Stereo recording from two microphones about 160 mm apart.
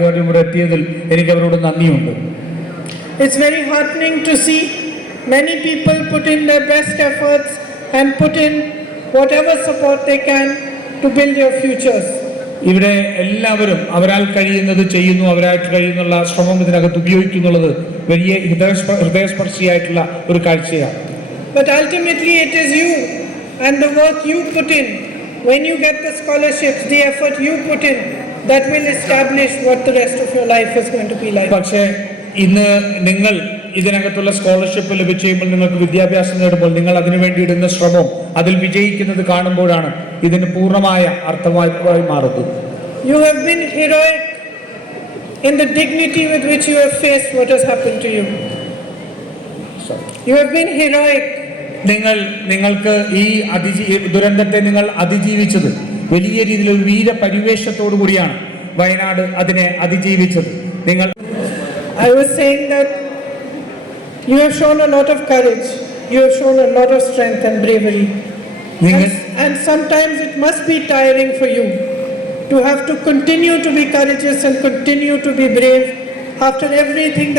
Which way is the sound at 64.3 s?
40° left (ahead or behind).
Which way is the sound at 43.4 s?
40° left (ahead or behind).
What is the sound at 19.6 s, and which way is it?
A man's voice, 40° left (ahead or behind).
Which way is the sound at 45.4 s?
35° left (ahead or behind).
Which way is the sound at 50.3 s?
40° left (ahead or behind).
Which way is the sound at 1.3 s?
30° left (ahead or behind).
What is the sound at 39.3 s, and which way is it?
A man's voice, 35° left (ahead or behind).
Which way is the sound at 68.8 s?
35° left (ahead or behind).